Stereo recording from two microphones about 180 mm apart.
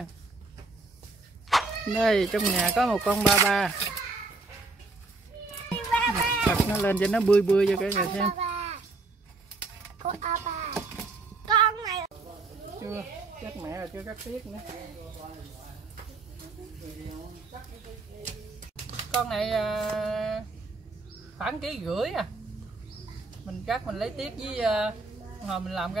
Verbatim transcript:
Đây trong nhà có một con ba ba. Đặt nó lên cho nó bươi bươi cho cả nhà xem. Con ba ba. Con này chưa, chắc mẹ là chưa cắt tiết nữa. Con này à, khoảng ký rưỡi à. Mình cắt mình lấy tiết với à, hồi mình làm ra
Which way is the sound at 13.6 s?
15° right (ahead or behind).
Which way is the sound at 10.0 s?
45° right (ahead or behind).